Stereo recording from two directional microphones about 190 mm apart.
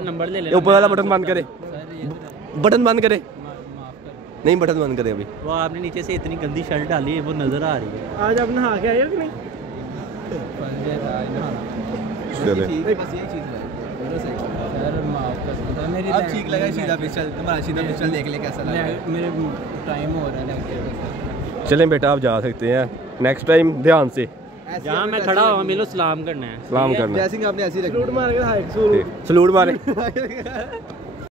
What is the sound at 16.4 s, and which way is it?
Speech, 30° right (ahead or behind).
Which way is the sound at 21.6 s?
15° right (ahead or behind).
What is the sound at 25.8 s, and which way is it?
A man's voice, 25° right (ahead or behind).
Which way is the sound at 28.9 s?
10° right (ahead or behind).